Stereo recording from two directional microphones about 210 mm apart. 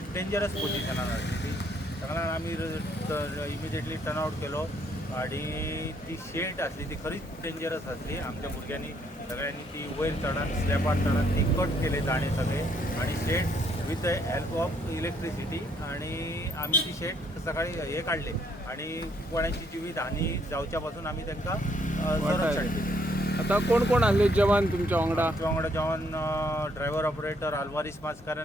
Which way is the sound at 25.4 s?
10° left (ahead or behind).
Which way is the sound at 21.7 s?
35° left (ahead or behind).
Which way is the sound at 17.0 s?
15° left (ahead or behind).